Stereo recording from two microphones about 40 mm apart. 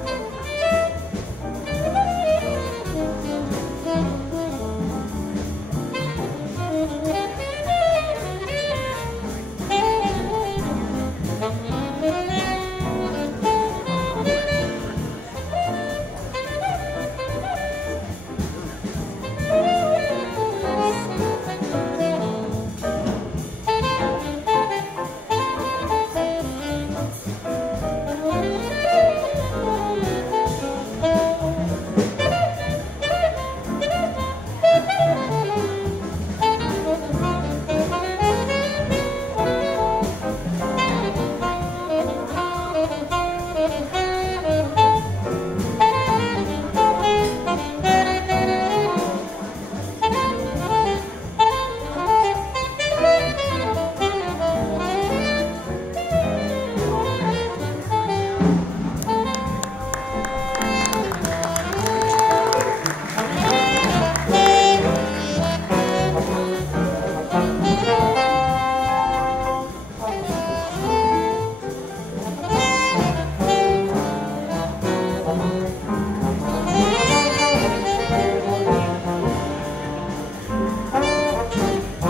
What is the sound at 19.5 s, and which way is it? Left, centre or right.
Music, centre.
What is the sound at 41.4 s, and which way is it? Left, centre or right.
Music, centre.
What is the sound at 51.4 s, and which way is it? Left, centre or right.
Saxophone, centre.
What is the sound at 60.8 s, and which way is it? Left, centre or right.
Music, right.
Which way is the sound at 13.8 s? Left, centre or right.
Centre.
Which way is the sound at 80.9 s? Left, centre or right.
Centre.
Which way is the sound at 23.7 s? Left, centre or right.
Centre.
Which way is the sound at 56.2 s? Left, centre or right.
Centre.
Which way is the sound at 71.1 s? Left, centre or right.
Centre.